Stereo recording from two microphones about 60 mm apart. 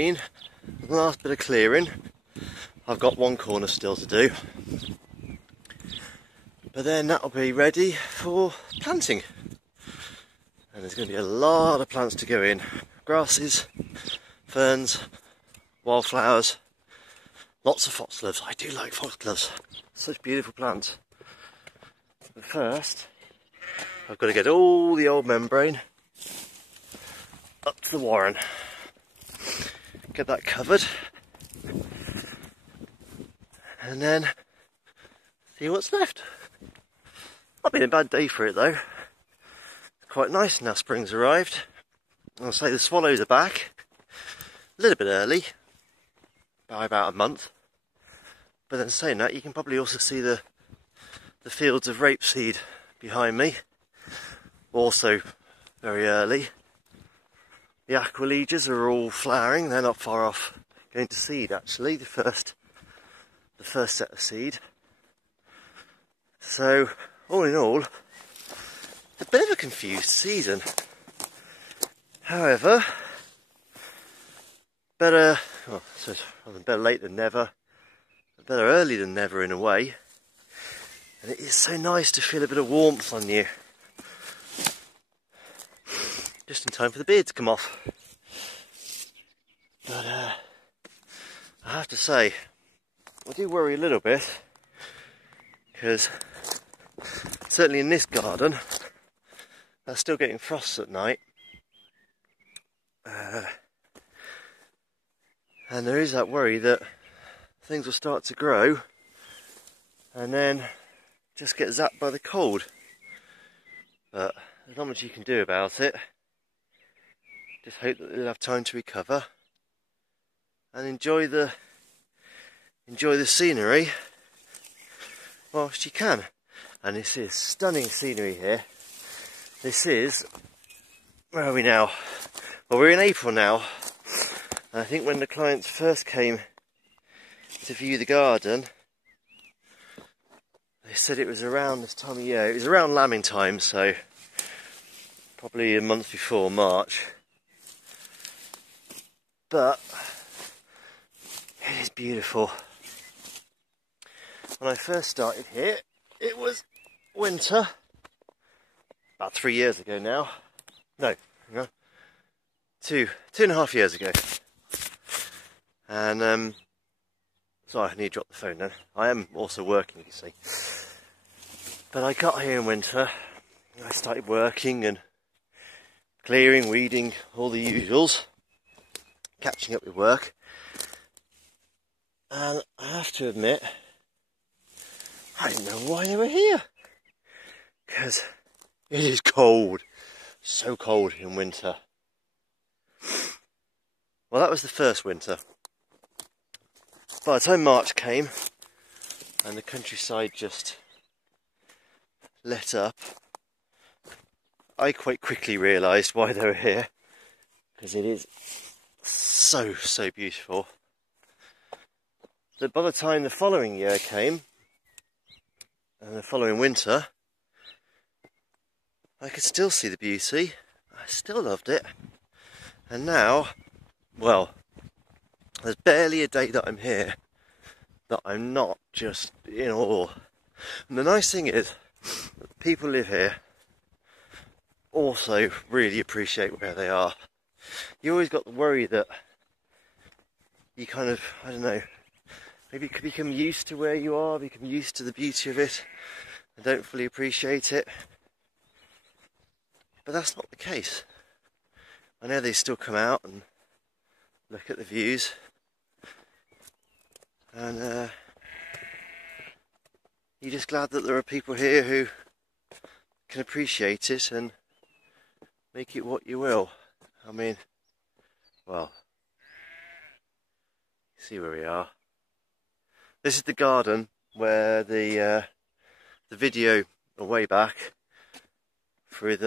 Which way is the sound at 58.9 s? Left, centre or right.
Centre.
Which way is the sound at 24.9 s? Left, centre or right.
Right.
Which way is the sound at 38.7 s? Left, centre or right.
Right.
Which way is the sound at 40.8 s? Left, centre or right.
Centre.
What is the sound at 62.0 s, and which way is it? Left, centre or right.
Speech, right.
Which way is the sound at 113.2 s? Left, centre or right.
Centre.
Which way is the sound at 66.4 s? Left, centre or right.
Right.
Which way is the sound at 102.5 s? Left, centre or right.
Right.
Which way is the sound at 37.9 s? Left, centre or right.
Right.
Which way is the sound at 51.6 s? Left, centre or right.
Right.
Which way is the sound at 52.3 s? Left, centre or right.
Right.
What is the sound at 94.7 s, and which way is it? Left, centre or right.
Snort, centre.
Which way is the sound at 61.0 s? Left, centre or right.
Right.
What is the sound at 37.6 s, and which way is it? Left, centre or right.
Speech, right.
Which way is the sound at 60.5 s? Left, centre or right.
Right.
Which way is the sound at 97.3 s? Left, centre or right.
Right.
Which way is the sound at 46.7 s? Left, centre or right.
Centre.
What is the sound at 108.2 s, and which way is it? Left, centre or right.
Speech, right.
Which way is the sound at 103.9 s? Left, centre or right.
Right.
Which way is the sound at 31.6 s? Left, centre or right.
Right.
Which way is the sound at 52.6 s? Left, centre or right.
Right.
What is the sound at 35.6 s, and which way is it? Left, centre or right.
Speech, centre.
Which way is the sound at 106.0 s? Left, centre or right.
Centre.